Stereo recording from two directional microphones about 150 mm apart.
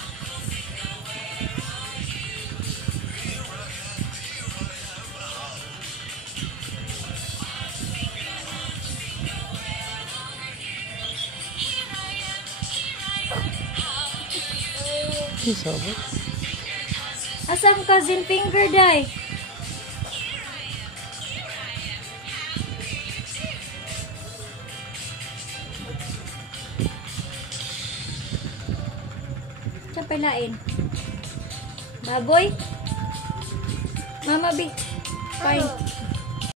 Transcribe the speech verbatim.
Asam cousin finger, Day? Siya palain. Baboy? Mama, Big. Fine.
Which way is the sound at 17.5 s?
45° left (ahead or behind).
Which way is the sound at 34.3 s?
60° left (ahead or behind).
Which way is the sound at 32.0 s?
40° left (ahead or behind).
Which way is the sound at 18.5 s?
45° left (ahead or behind).